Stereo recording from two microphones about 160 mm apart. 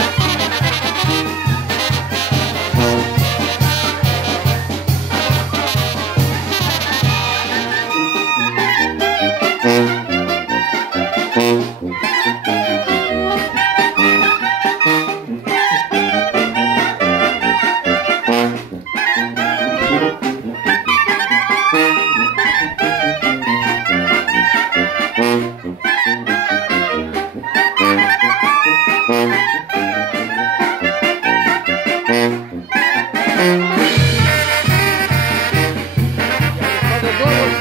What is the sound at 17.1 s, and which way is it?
Brass instrument, 35° left (ahead or behind).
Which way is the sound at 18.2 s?
45° left (ahead or behind).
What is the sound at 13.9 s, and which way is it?
Music, 35° left (ahead or behind).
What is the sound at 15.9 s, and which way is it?
Brass instrument, 45° left (ahead or behind).